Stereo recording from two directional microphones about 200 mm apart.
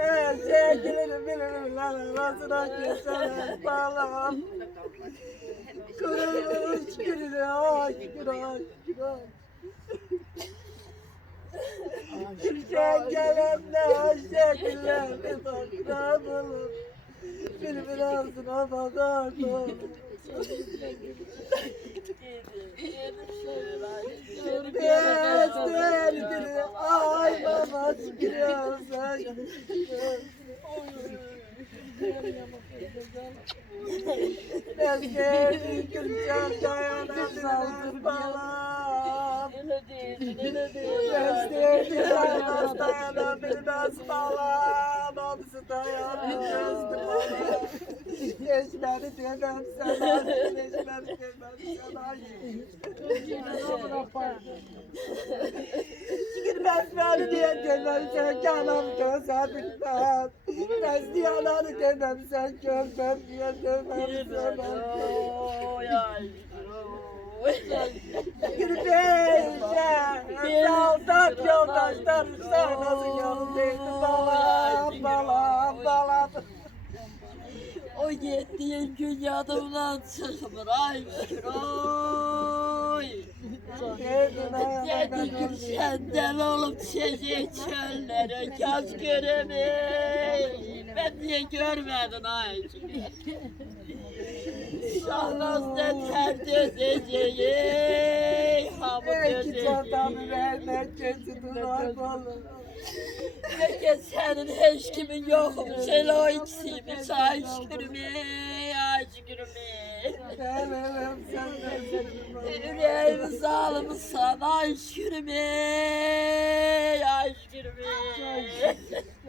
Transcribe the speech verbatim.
Sevgilini bilir arasına keseler bağlamam. Kırılmış gülüne ay şükür ay şükür ay. Sen gelenler şekillerini sakla bulur. Birbir ağzına pazar doğru. Sevgilini ay baba çıkıyorsan. Ben sevdiğim Gülcan dayanamam balam. Ben sevdiğim dayanamam dayanamaz balam. Omzu dayanamaz balam. Geçmeni demem sana, geçmeni demem sana. Girmez beni diye demem sen canım gözadından. Ben diyaları demem sen görmem diye demem sana. Gülbeyce, yoldaş yoldaşlar sen nasıl yanımdaydın balam, balam, balam. O yettiğin gün yadımdan çıkmır ay şükür oy. Yedi gün senden olup çiçeği çöllere göz göremeyim. Ben niye görmedin ay şükür. Şahnazda tert edeceğim. Hamı gözeceğim. Belki çantamı vermek kötü durak olur. Peki senin hiç kimin yok. Şöyle o ikisiymiş ay şükürüm ey, ay şükürüm ey. Yüreğimi sağlamışsan ay şükürüm ey, ay şükürüm ey.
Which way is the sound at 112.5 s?
5° right (ahead or behind).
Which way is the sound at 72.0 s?
5° left (ahead or behind).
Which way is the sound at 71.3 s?
5° right (ahead or behind).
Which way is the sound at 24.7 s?
15° left (ahead or behind).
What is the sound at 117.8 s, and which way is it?
Speech, 35° left (ahead or behind).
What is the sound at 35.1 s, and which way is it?
Speech, 15° left (ahead or behind).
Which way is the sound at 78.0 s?
5° right (ahead or behind).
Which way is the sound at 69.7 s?
15° left (ahead or behind).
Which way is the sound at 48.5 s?
15° left (ahead or behind).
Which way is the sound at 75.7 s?
15° left (ahead or behind).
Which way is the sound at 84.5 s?
15° left (ahead or behind).